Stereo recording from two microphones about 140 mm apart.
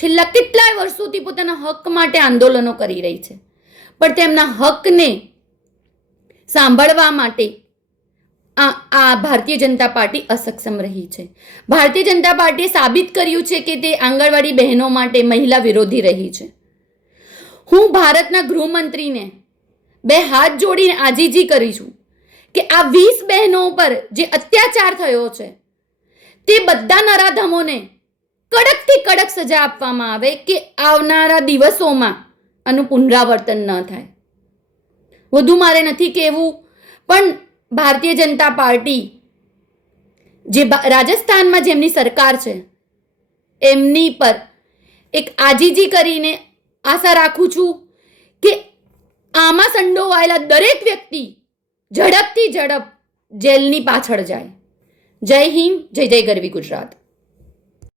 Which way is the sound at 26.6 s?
25° right (ahead or behind).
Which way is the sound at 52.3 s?
65° right (ahead or behind).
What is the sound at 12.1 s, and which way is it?
A woman's voice, 25° right (ahead or behind).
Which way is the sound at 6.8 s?
25° right (ahead or behind).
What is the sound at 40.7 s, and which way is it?
A woman's voice, 30° right (ahead or behind).